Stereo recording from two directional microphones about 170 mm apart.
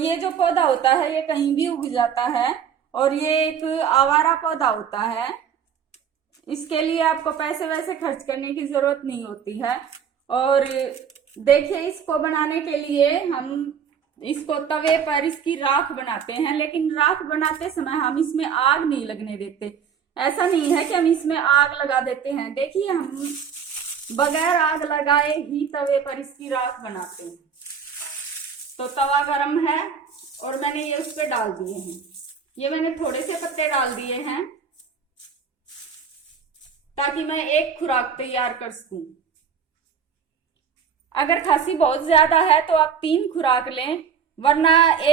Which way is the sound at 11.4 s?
10° left (ahead or behind).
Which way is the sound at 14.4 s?
30° left (ahead or behind).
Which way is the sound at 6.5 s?
30° left (ahead or behind).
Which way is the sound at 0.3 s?
30° left (ahead or behind).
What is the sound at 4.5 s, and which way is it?
A woman's voice, 35° left (ahead or behind).